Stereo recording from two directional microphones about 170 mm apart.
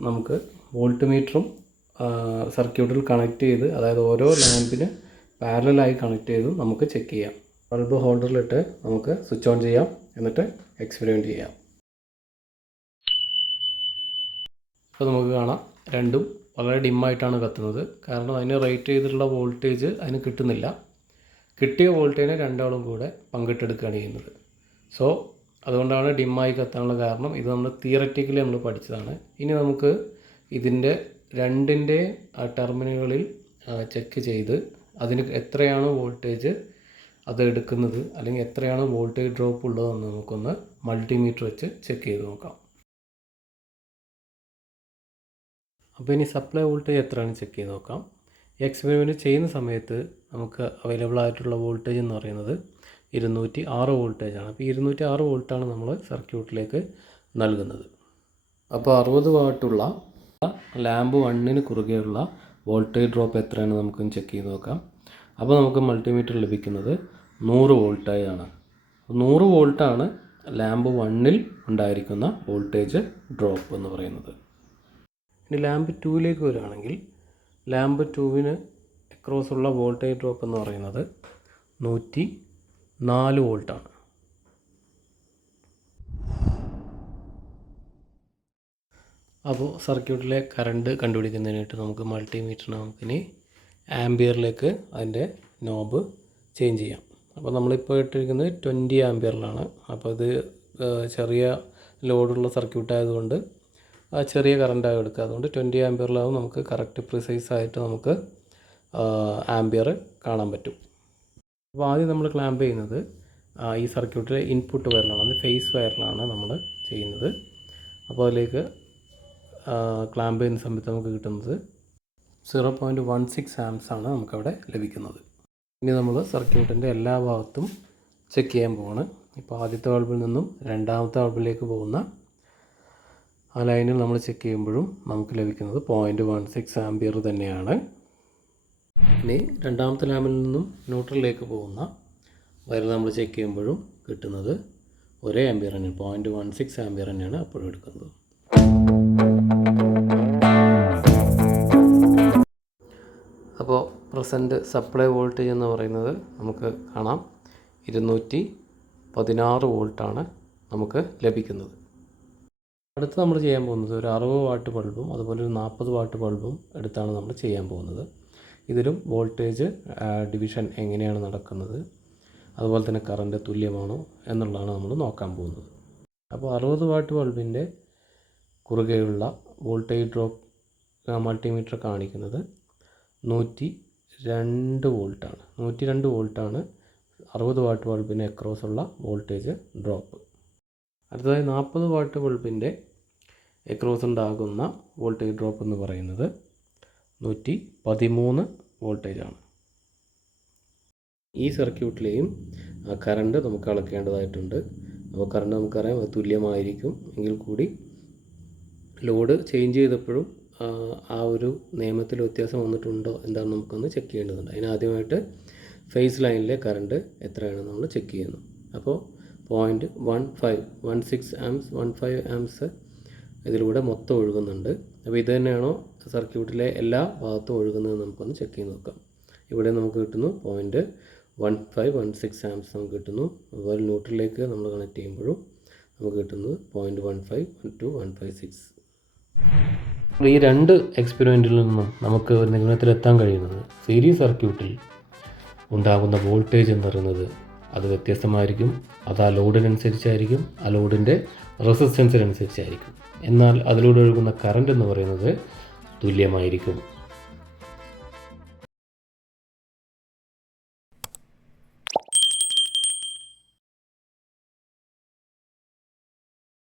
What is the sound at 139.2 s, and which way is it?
Speech, 10° right (ahead or behind).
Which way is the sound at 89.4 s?
15° right (ahead or behind).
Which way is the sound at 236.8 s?
5° right (ahead or behind).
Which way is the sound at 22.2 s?
15° right (ahead or behind).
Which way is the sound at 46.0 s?
15° right (ahead or behind).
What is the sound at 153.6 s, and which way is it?
Speech, 10° right (ahead or behind).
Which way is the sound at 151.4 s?
Centre (ahead or behind).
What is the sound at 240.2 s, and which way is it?
Speech, 35° right (ahead or behind).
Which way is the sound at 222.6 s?
10° right (ahead or behind).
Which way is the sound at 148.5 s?
Centre (ahead or behind).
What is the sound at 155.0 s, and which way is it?
Speech, 5° left (ahead or behind).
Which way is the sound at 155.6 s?
Centre (ahead or behind).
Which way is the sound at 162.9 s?
15° right (ahead or behind).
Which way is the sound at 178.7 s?
10° right (ahead or behind).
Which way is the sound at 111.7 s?
10° right (ahead or behind).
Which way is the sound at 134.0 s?
5° right (ahead or behind).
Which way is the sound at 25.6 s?
15° right (ahead or behind).